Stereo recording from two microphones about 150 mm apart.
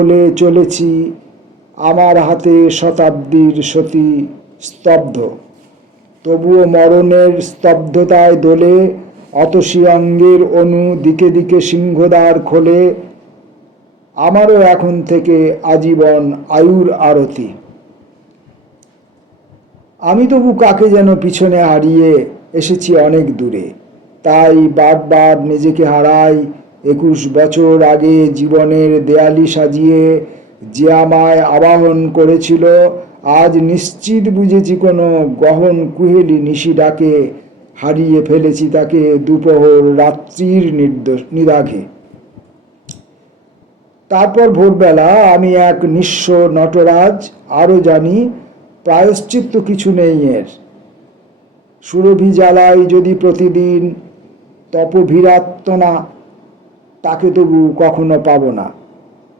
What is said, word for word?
বলে চলেছি আমার হাতে শতাব্দীর সতী স্তব্ধ, তবুও মরণের স্তব্ধতায় দোলে অতসী অঙ্গের অনু দিকে দিকে সিংহদ্বার খোলে। আমারও এখন থেকে আজীবন আয়ুর আরতি। আমি তবু কাকে যেন পিছনে হারিয়ে এসেছি অনেক দূরে, তাই বারবার নিজেকে হারাই একুশ বছর আগে জীবনের দেয়ালি সাজিয়ে যে আমায় আবাহন করেছিল। আজ নিশ্চিত বুঝেছি কোনো গহন কুহেলি নিশি ডাকে হারিয়ে ফেলেছি তাকে দুপহর রাত্রির নির্দোষ নিদাঘে। তারপর ভোরবেলা আমি এক নিঃস্ব নটরাজ, আরও জানি প্রায়শ্চিত্ত কিছু নেই এর। সুরভি জ্বালাই যদি প্রতিদিন তপভীরাত্মনা, তাকে তবু কখনো পাব না।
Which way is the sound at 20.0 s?
55° right (ahead or behind).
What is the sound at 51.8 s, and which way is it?
A man's voice, 60° right (ahead or behind).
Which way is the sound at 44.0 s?
60° right (ahead or behind).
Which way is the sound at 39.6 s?
55° right (ahead or behind).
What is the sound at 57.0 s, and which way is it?
A man's voice, 60° right (ahead or behind).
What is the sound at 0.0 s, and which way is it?
Speech, 55° right (ahead or behind).